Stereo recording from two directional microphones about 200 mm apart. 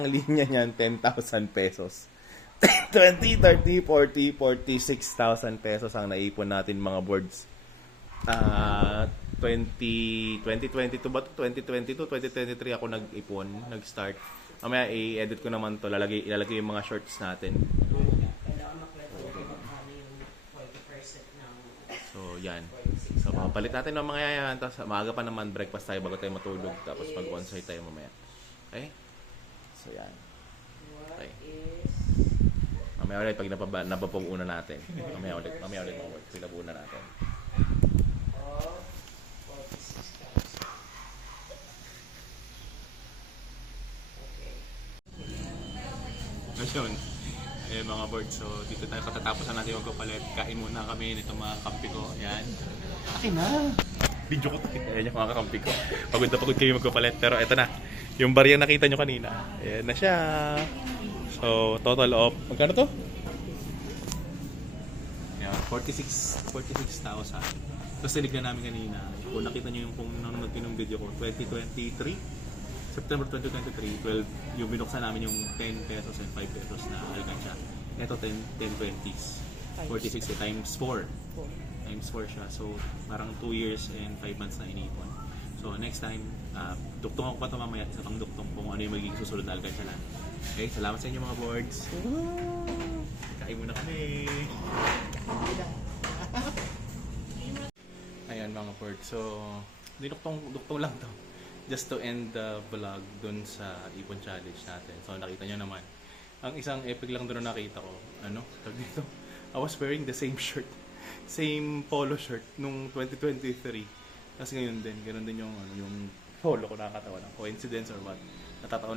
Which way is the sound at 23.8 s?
5° right (ahead or behind).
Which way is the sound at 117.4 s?
Centre (ahead or behind).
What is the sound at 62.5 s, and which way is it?
Speech, 25° left (ahead or behind).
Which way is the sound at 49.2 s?
5° left (ahead or behind).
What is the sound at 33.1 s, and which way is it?
A man's voice, centre (ahead or behind).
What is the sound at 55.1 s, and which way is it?
Speech, centre (ahead or behind).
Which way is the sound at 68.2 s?
5° left (ahead or behind).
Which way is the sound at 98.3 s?
Centre (ahead or behind).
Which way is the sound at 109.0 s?
Centre (ahead or behind).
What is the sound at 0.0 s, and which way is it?
Speech, 15° left (ahead or behind).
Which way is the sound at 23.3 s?
Centre (ahead or behind).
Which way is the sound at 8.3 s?
Centre (ahead or behind).